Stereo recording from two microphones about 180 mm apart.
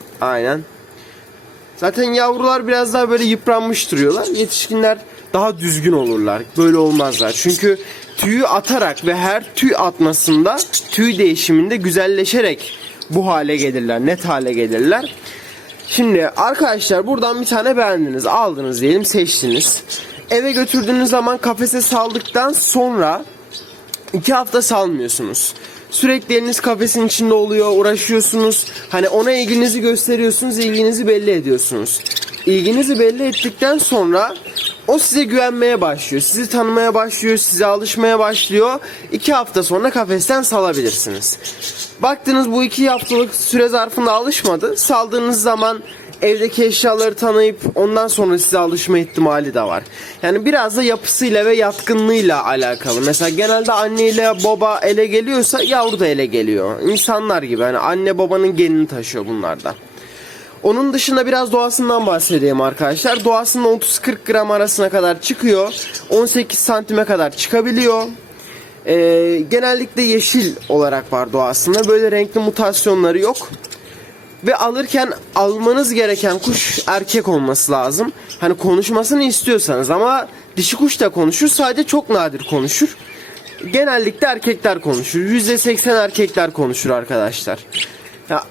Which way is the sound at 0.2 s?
5° right (ahead or behind).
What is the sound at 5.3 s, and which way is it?
Speech, 10° right (ahead or behind).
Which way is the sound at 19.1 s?
25° right (ahead or behind).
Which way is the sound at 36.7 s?
15° right (ahead or behind).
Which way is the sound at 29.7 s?
20° left (ahead or behind).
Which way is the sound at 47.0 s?
Centre (ahead or behind).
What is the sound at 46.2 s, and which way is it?
A man's voice, 15° right (ahead or behind).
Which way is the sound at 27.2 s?
15° left (ahead or behind).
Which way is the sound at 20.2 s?
15° right (ahead or behind).